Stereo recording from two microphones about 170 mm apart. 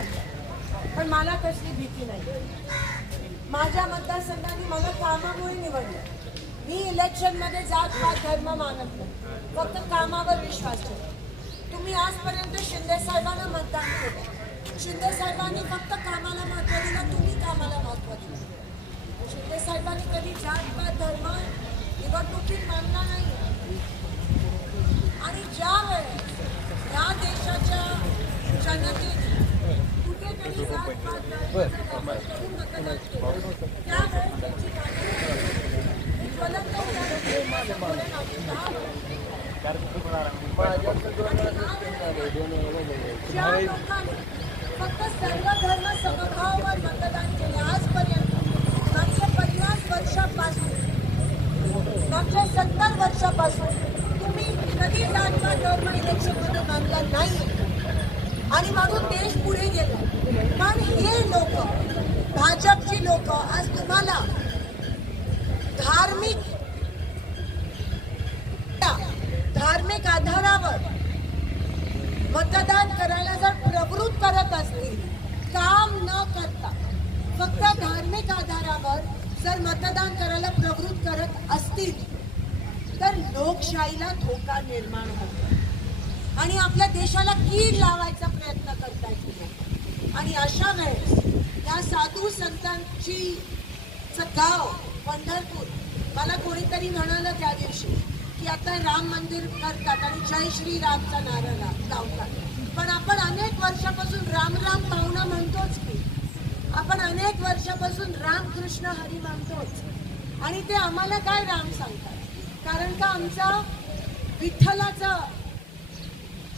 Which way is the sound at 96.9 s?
30° left (ahead or behind).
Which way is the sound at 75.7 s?
30° left (ahead or behind).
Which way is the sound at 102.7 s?
30° left (ahead or behind).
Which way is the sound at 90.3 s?
30° left (ahead or behind).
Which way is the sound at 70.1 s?
25° left (ahead or behind).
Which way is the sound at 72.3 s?
25° left (ahead or behind).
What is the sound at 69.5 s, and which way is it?
Vehicle, 25° left (ahead or behind).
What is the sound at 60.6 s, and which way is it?
Vehicle, 20° left (ahead or behind).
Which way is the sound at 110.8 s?
30° left (ahead or behind).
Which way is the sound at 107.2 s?
30° left (ahead or behind).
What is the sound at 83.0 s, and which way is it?
Speech, 25° left (ahead or behind).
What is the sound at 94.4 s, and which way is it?
Speech, 30° left (ahead or behind).